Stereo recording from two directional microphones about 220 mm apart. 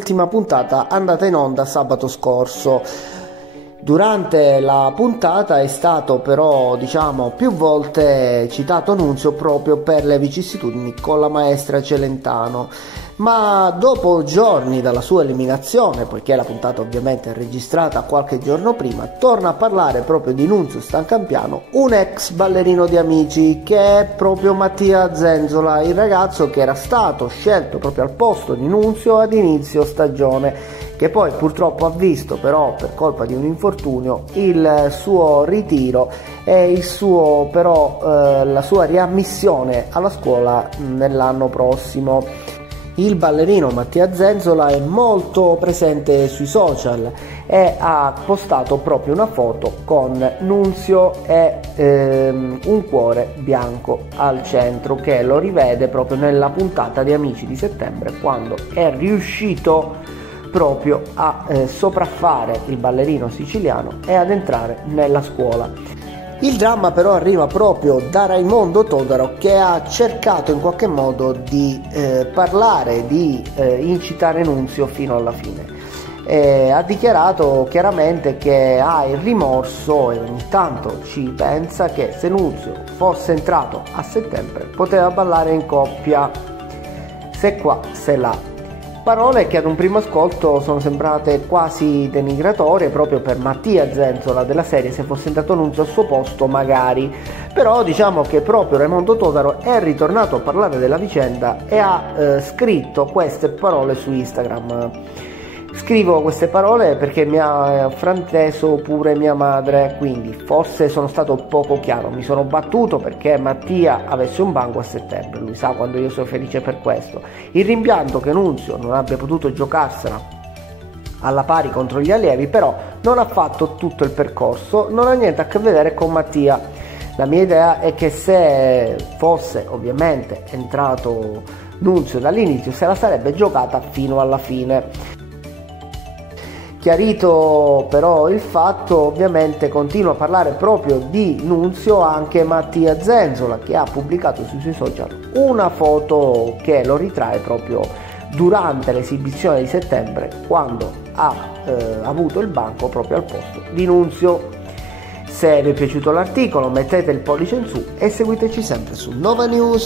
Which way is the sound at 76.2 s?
15° right (ahead or behind).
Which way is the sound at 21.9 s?
20° right (ahead or behind).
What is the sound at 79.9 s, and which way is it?
Speech, 35° right (ahead or behind).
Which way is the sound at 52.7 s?
25° right (ahead or behind).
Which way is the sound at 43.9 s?
15° right (ahead or behind).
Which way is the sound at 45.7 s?
30° right (ahead or behind).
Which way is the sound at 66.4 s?
20° right (ahead or behind).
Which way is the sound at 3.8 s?
25° right (ahead or behind).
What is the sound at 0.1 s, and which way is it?
Music, 20° right (ahead or behind).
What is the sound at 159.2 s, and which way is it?
Speech, 25° right (ahead or behind).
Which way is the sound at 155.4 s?
10° right (ahead or behind).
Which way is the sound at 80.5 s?
15° right (ahead or behind).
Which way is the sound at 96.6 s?
10° right (ahead or behind).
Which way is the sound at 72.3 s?
15° right (ahead or behind).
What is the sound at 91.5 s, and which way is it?
Speech, 15° right (ahead or behind).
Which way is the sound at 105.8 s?
10° right (ahead or behind).